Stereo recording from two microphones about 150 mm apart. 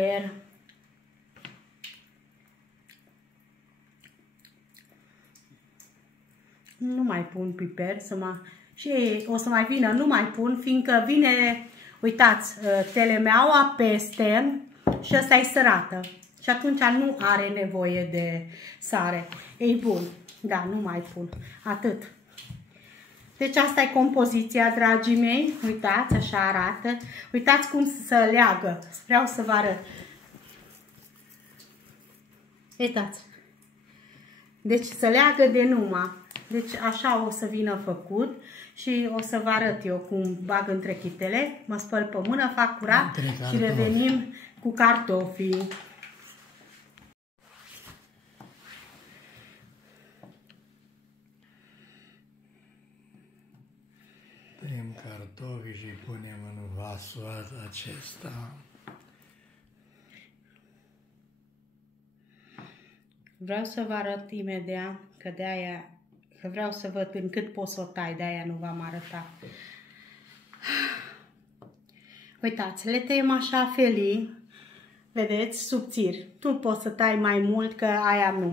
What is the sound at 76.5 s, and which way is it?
Speech, 55° right (ahead or behind).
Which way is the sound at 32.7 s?
30° right (ahead or behind).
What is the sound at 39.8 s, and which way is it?
Speech, 10° right (ahead or behind).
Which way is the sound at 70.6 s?
25° right (ahead or behind).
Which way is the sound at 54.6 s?
25° left (ahead or behind).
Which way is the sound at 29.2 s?
35° right (ahead or behind).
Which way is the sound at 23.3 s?
10° right (ahead or behind).